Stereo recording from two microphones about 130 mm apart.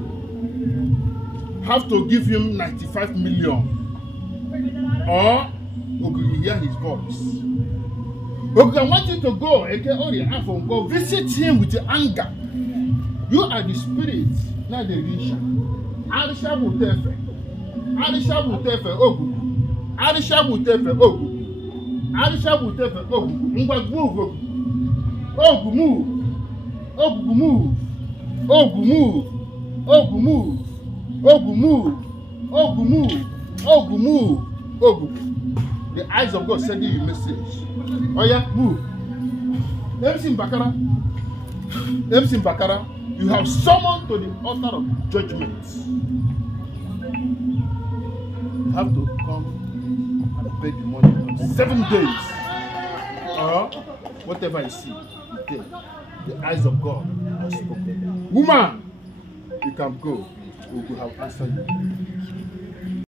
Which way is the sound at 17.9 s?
15° left (ahead or behind).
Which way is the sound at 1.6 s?
20° left (ahead or behind).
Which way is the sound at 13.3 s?
15° left (ahead or behind).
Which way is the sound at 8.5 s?
15° left (ahead or behind).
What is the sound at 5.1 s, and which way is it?
A man's voice, 20° left (ahead or behind).